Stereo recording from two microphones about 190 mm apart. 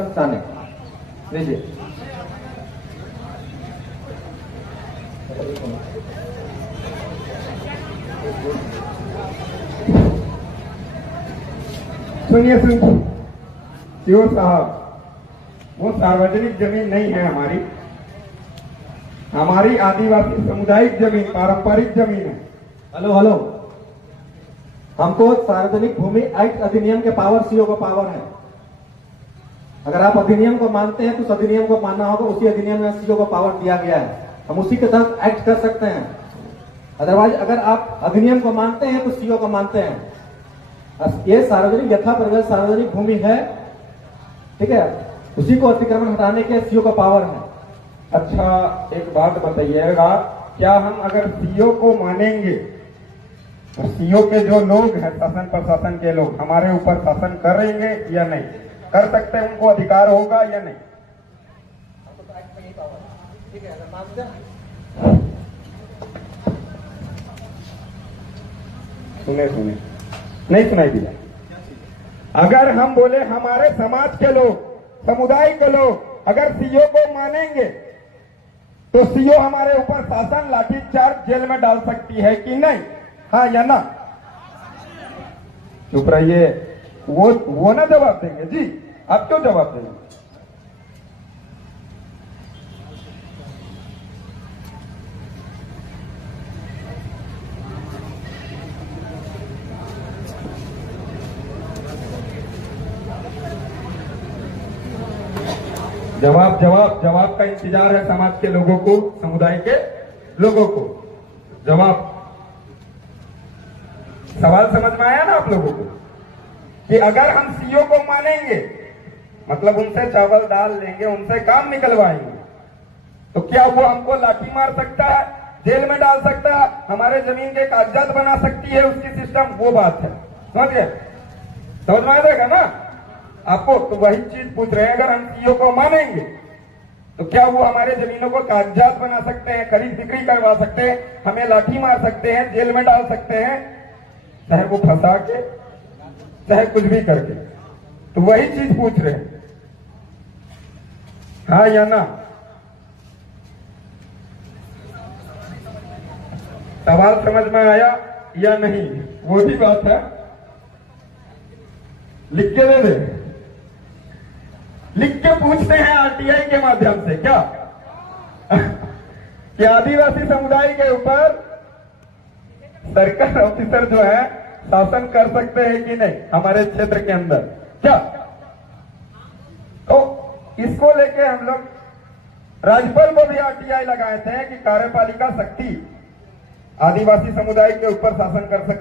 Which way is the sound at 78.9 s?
40° left (ahead or behind).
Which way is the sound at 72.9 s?
55° left (ahead or behind).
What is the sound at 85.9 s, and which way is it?
A man's voice, 20° left (ahead or behind).